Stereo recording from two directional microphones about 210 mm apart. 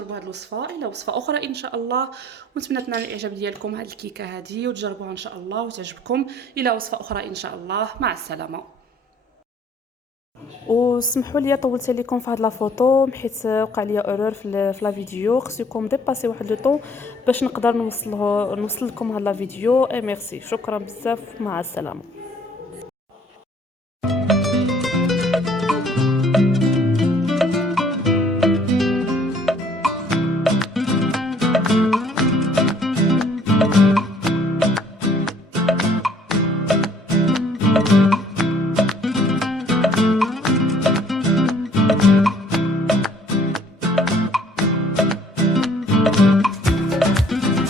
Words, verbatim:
تجربوا هاد الوصفه الا وصفه اخرى ان شاء الله، ونتمنى تنال الاعجاب ديالكم هاد الكيكه هذه وتجربوها ان شاء الله وتعجبكم. الى وصفه اخرى ان شاء الله، مع السلامه. وسمحوا لي طولت لكم في هاد لا فوتو حيت وقع لي اورور في لا فيديو، خصكم ديباسي واحد لو طون باش نقدر نوصل نوصل لكم هاد لا فيديو. اي ميرسي، شكرا بزاف، مع السلامه.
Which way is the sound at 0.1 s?
55° right (ahead or behind).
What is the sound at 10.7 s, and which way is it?
A woman's voice, 20° left (ahead or behind).